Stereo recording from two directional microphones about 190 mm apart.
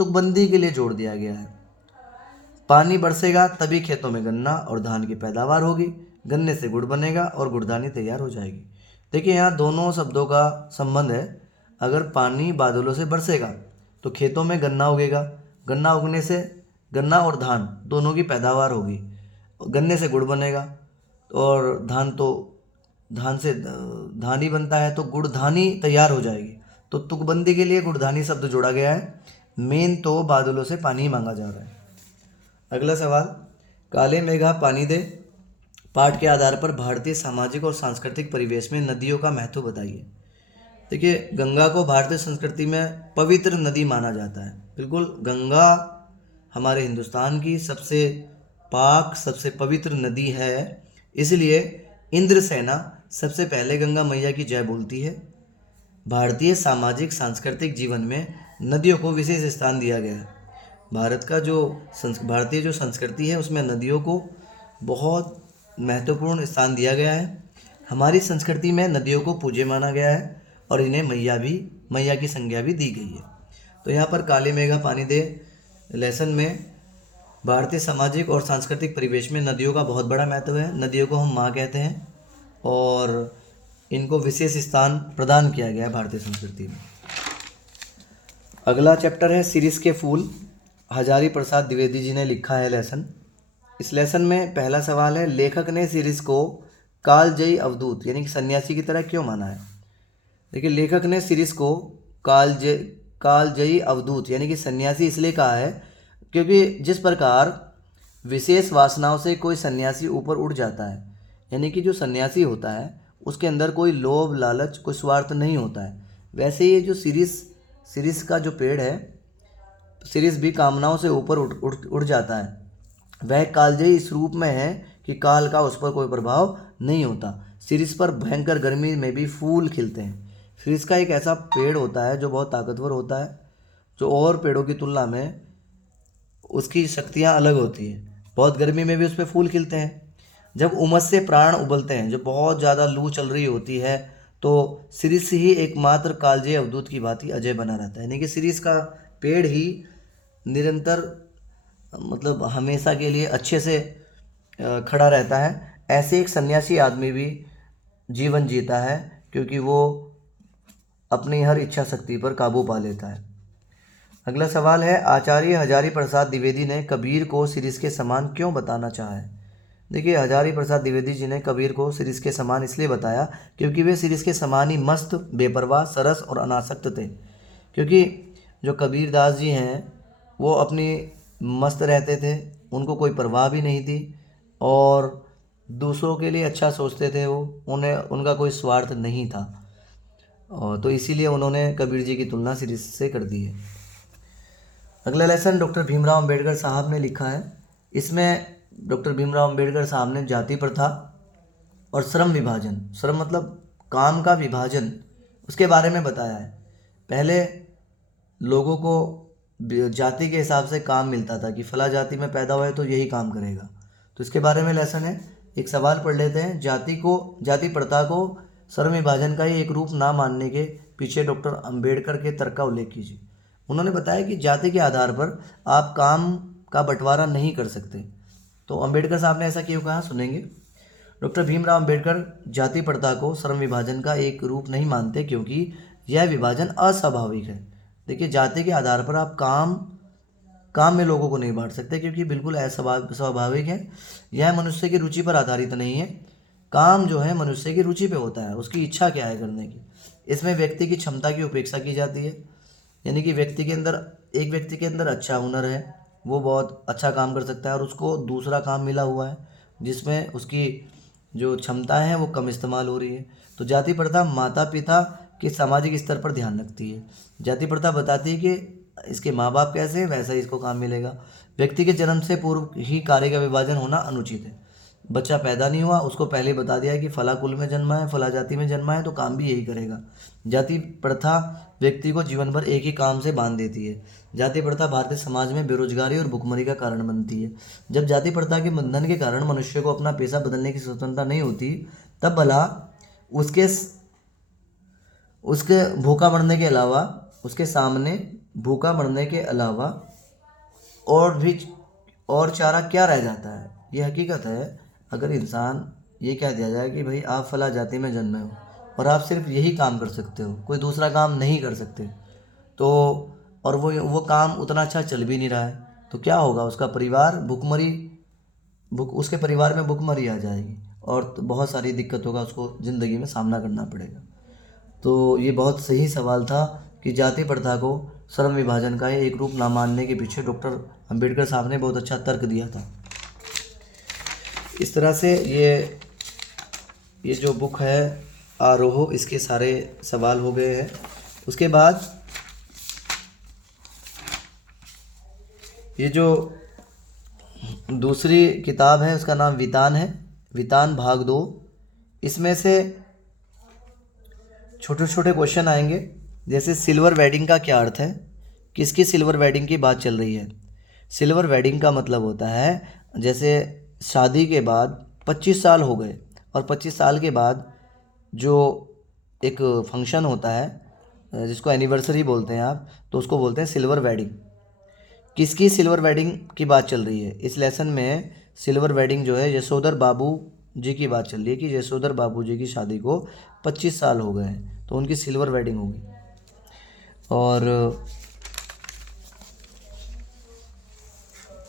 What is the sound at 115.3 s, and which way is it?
Speech, 20° left (ahead or behind).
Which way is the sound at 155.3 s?
15° left (ahead or behind).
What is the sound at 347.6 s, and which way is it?
Speech, 25° left (ahead or behind).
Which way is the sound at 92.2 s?
25° left (ahead or behind).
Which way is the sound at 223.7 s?
25° left (ahead or behind).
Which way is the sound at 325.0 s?
15° left (ahead or behind).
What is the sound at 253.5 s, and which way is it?
Speech, 25° left (ahead or behind).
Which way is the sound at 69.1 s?
35° left (ahead or behind).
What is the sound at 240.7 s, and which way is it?
Speech, 20° left (ahead or behind).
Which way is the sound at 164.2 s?
10° left (ahead or behind).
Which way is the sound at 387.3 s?
30° left (ahead or behind).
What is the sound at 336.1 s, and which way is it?
Scissors, 65° right (ahead or behind).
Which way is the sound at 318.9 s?
20° left (ahead or behind).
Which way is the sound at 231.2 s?
20° left (ahead or behind).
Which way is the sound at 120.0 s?
30° left (ahead or behind).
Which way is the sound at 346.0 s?
35° left (ahead or behind).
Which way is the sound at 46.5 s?
40° left (ahead or behind).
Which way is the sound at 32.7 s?
40° left (ahead or behind).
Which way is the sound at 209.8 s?
20° left (ahead or behind).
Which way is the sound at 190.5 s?
25° left (ahead or behind).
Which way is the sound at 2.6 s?
25° left (ahead or behind).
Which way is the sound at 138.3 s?
40° left (ahead or behind).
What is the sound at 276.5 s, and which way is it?
Speech, 25° left (ahead or behind).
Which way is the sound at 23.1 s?
30° left (ahead or behind).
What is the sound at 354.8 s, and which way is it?
Speech, 20° left (ahead or behind).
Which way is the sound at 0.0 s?
20° left (ahead or behind).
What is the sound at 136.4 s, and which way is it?
Speech, 40° left (ahead or behind).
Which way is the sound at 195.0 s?
15° left (ahead or behind).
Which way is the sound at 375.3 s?
30° left (ahead or behind).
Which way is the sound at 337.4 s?
30° left (ahead or behind).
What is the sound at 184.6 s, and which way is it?
Speech, 20° left (ahead or behind).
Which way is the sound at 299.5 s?
20° left (ahead or behind).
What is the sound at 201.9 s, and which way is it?
Speech, 20° left (ahead or behind).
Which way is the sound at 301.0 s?
20° left (ahead or behind).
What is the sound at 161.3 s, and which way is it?
Speech, 10° left (ahead or behind).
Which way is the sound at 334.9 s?
35° left (ahead or behind).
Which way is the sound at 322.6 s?
20° left (ahead or behind).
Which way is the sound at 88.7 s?
30° left (ahead or behind).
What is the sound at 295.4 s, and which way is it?
Speech, 20° left (ahead or behind).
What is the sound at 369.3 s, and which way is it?
Speech, 30° left (ahead or behind).